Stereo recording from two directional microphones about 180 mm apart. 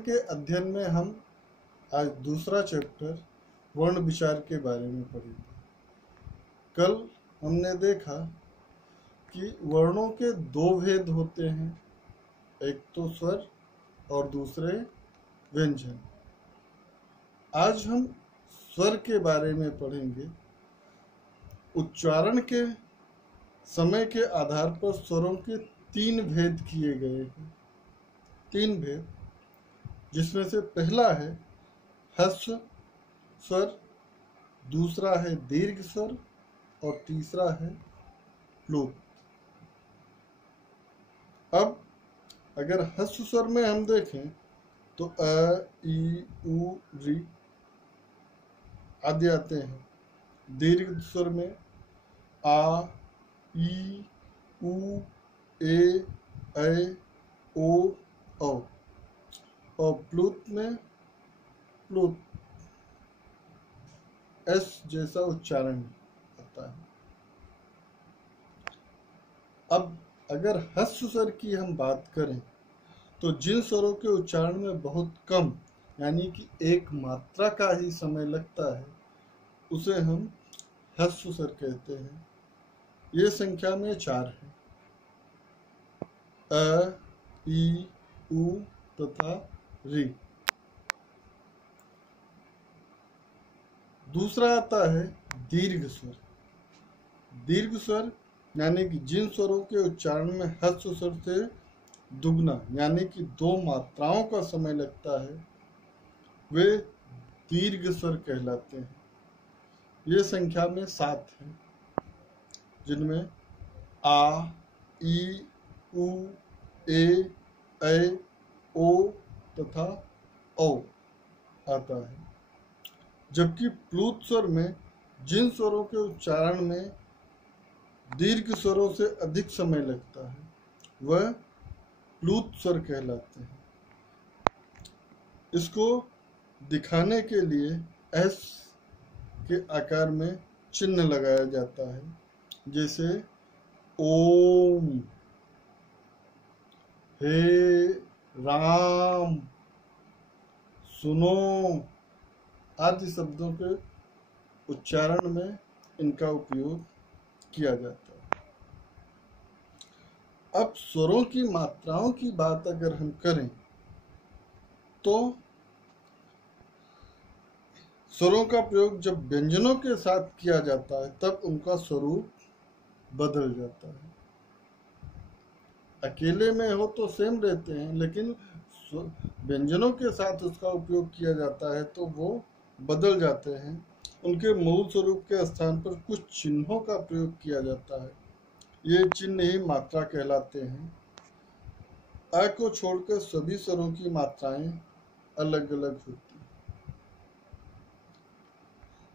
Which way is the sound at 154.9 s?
15° left (ahead or behind).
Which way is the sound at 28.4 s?
15° left (ahead or behind).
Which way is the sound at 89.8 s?
10° left (ahead or behind).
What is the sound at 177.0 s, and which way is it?
Speech, 15° left (ahead or behind).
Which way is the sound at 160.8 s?
10° left (ahead or behind).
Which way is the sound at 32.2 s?
10° left (ahead or behind).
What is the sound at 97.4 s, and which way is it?
Speech, 10° left (ahead or behind).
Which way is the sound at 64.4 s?
15° left (ahead or behind).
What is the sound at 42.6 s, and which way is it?
Speech, 15° left (ahead or behind).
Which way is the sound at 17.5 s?
15° left (ahead or behind).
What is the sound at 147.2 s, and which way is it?
Speech, 15° left (ahead or behind).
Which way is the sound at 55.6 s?
10° left (ahead or behind).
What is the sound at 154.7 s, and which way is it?
Speech, 15° left (ahead or behind).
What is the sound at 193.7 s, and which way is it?
Speech, 10° left (ahead or behind).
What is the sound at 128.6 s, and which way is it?
Speech, 15° left (ahead or behind).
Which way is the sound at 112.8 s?
10° left (ahead or behind).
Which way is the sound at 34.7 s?
10° left (ahead or behind).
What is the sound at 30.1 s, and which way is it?
Speech, 15° left (ahead or behind).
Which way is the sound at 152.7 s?
15° left (ahead or behind).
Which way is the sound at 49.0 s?
10° left (ahead or behind).